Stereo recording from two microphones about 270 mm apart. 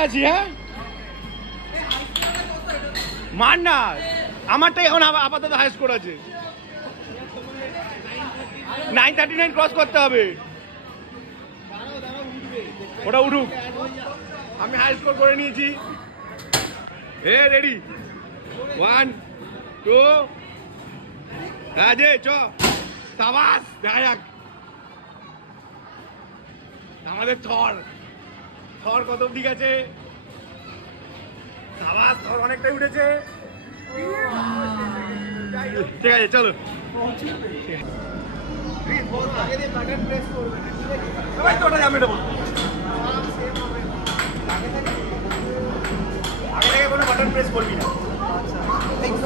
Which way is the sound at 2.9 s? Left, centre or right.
Centre.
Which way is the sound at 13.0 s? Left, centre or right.
Centre.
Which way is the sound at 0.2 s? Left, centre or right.
Right.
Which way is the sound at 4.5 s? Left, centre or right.
Centre.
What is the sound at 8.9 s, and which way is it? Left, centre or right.
A man's voice, centre.